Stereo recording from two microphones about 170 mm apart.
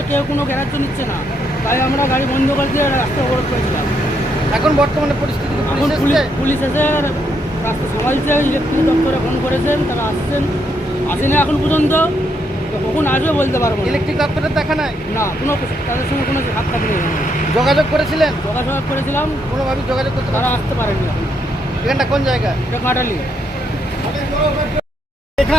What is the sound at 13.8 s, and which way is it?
Speech, 5° right (ahead or behind).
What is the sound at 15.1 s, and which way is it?
Speech, 15° left (ahead or behind).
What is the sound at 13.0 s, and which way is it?
Speech, 10° left (ahead or behind).